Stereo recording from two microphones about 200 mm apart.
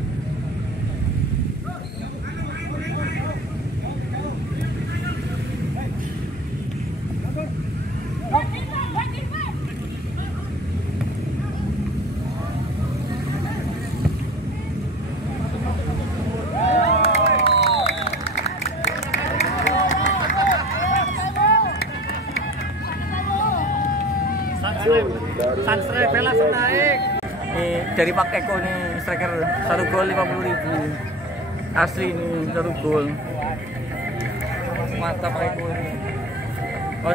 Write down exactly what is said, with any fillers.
San Striker langsung naik. Ini dari Pak Eko nih striker satu gol lima puluh ribu. Asli ini satu gol. Mantap Pak Eko ini.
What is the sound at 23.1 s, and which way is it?
Vehicle, 40° left (ahead or behind).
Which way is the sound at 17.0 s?
30° left (ahead or behind).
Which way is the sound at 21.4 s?
50° left (ahead or behind).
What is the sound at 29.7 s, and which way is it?
Speech, centre (ahead or behind).